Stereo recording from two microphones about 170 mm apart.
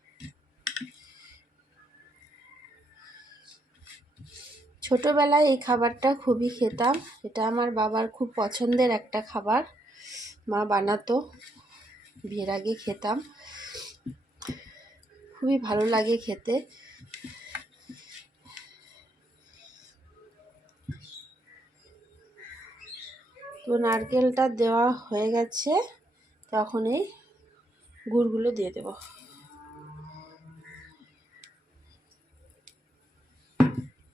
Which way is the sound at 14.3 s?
20° right (ahead or behind).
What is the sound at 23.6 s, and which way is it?
Speech, 15° right (ahead or behind).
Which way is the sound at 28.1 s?
15° right (ahead or behind).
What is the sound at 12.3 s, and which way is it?
Speech, 25° right (ahead or behind).